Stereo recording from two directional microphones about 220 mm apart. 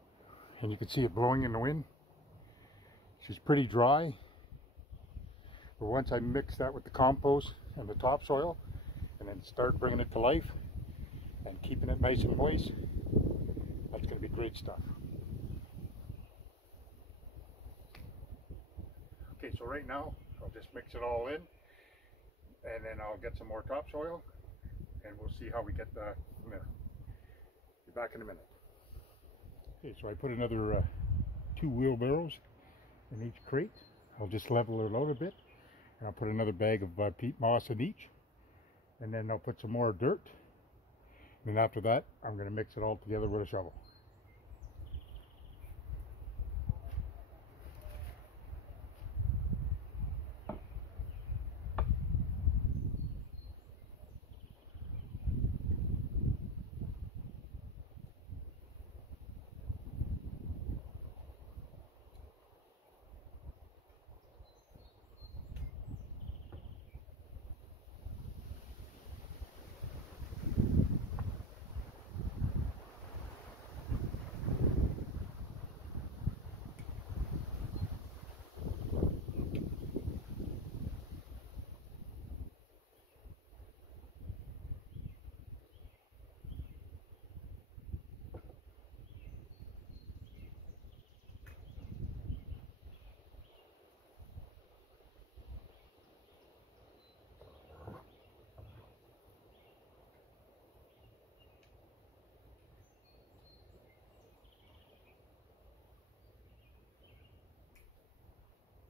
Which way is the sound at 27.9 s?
15° left (ahead or behind).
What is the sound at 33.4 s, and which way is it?
Speech, 40° left (ahead or behind).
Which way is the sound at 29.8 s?
35° left (ahead or behind).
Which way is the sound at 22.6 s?
Centre (ahead or behind).